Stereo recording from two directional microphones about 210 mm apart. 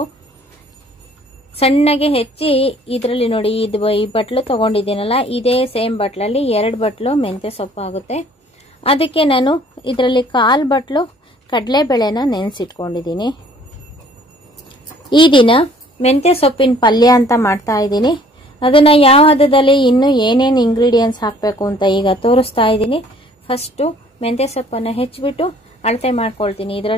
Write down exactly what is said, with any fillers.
ಸಣ್ಣಗೆ ಹೆಚ್ಚಿ ಇದರಲ್ಲಿ ನೋಡಿ ಇದು ಈ ಬಟ್ಲು ತಗೊಂಡಿದ್ದೀನಲ್ಲ ಇದೇ ಸೇಮ್ ಬಟ್ಲಲ್ಲಿ ಎರಡು ಬಟ್ಲು ಮೆಂತ್ಯ ಸೊಪ್ಪು ಆಗುತ್ತೆ. ಅದಕ್ಕೆ ನಾನು ಇದರಲ್ಲಿ ಕಾಲು ಬಟ್ಲು ಕಡಲೆಬೇಳೆನ ನೆನೆಸಿಟ್ಕೊಂಡಿದ್ದೀನಿ. ಈ ದಿನ ಮೆಂತ್ಯ ಸೊಪ್ಪಿನ ಪಲ್ಯ ಅಂತ ಮಾಡ್ತಾ ಇದ್ದೀನಿ. ಅದನ್ನು ಯಾವ ಹದದಲ್ಲಿ ಇನ್ನೂ ಏನೇನು ಇಂಗ್ರೀಡಿಯೆಂಟ್ಸ್ ಹಾಕಬೇಕು ಅಂತ ಈಗ ತೋರಿಸ್ತಾ ಇದ್ದೀನಿ. ಫಸ್ಟು ಮೆಂತ್ಯ ಸೊಪ್ಪನ್ನು ಹೆಚ್ಚಿಬಿಟ್ಟು ಅಳತೆ ಮಾಡ್ಕೊಳ್ತೀನಿ. ಇದರಲ್ಲಿ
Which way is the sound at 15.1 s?
25° left (ahead or behind).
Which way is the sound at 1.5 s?
30° left (ahead or behind).